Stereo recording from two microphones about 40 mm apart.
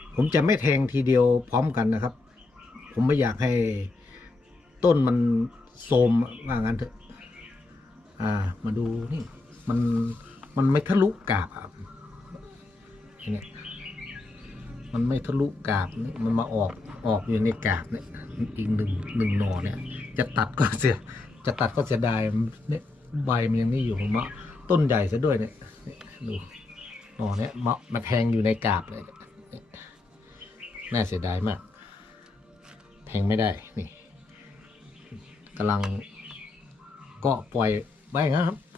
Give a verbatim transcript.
ผมจะไม่แทงทีเดียวพร้อมกันนะครับผมไม่อยากให้ต้นมันโทรมว่างั้นเถอะอ่ามาดูนี่มันมันไม่ทะลุกาบครับเนี่ยมันไม่ทะลุกาบนี่มันมาออกออกอยู่ในกาบเนี่ยอีกหนึ่งหนึ่งหน่อเนี่ยจะตัดก็เสียจะตัดก็เสียดายเนี่ยใบมันยังนี่อยู่ผมว่าต้นใหญ่ซะด้วยเนี่ยดูหน่อเนี่ยมามาแทงอยู่ในกาบเลยน่าเสียดายมากแทงไม่ได้นี่กำลังก็ปล่อยไว้นะครับ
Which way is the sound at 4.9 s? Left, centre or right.
Right.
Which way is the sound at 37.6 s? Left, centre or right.
Right.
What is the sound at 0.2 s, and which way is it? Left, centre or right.
Speech, right.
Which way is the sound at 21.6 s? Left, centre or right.
Right.